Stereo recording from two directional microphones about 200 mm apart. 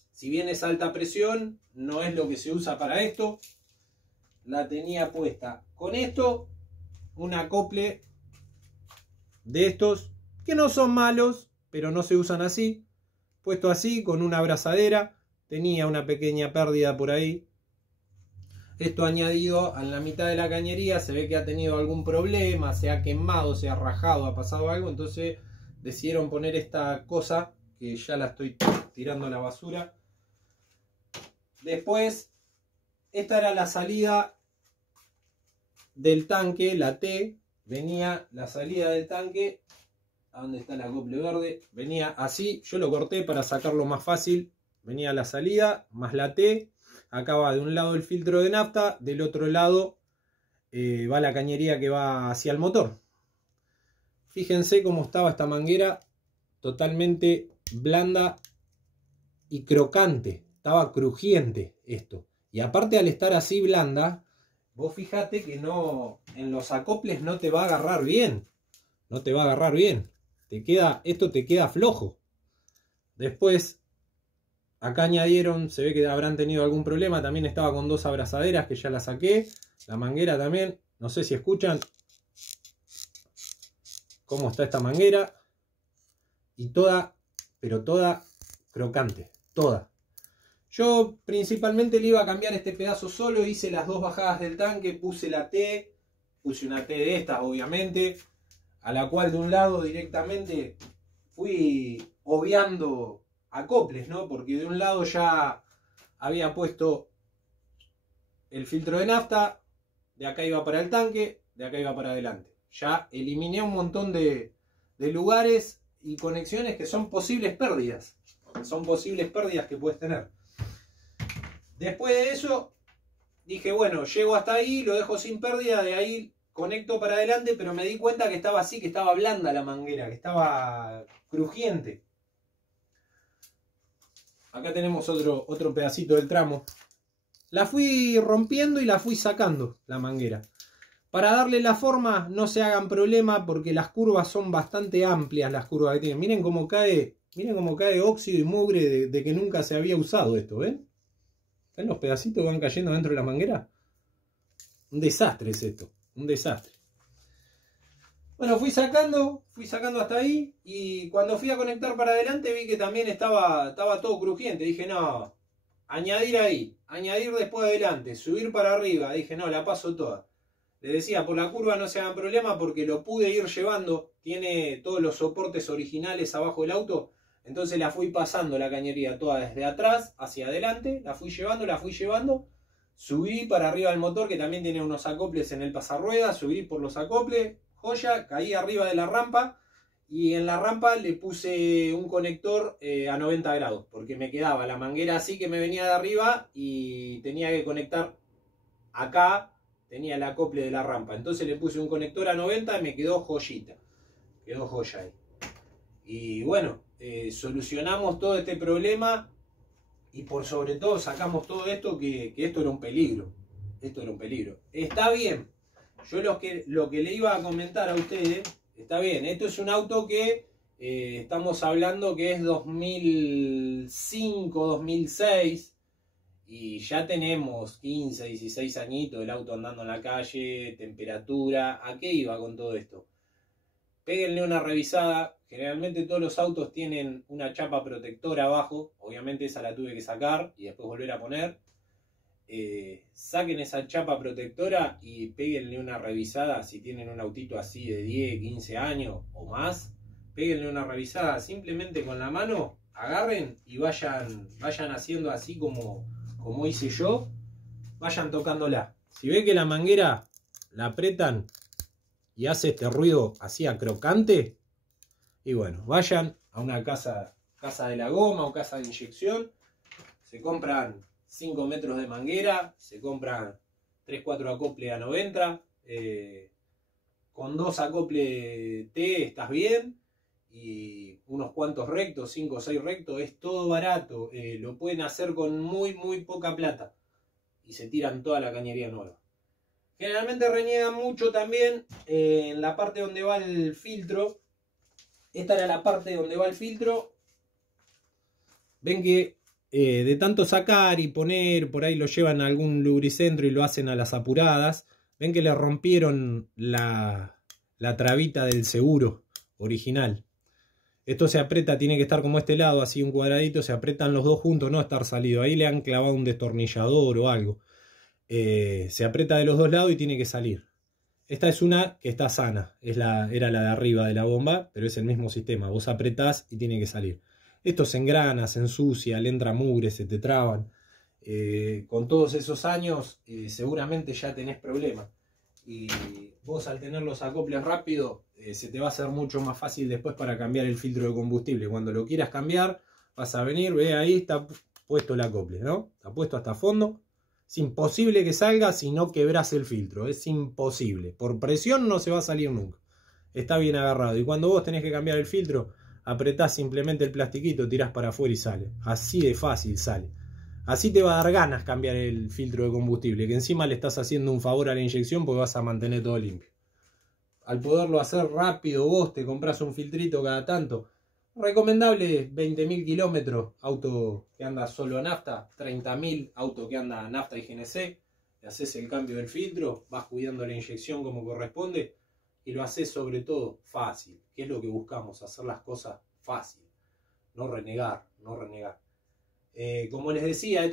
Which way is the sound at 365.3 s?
15° left (ahead or behind).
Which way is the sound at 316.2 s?
45° left (ahead or behind).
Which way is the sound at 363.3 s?
Centre (ahead or behind).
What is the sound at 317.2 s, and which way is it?
Speech, 90° left.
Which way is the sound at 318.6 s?
40° left (ahead or behind).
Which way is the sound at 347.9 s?
Centre (ahead or behind).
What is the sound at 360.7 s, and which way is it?
Speech, centre (ahead or behind).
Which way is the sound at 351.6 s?
15° left (ahead or behind).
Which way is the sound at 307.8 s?
90° left.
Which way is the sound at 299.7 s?
90° left.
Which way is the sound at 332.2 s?
20° left (ahead or behind).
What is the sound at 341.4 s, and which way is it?
Speech, centre (ahead or behind).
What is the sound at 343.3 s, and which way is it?
Speech, 5° left (ahead or behind).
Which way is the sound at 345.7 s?
Centre (ahead or behind).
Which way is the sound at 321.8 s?
40° left (ahead or behind).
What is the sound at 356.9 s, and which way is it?
Speech, 5° right (ahead or behind).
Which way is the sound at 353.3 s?
Centre (ahead or behind).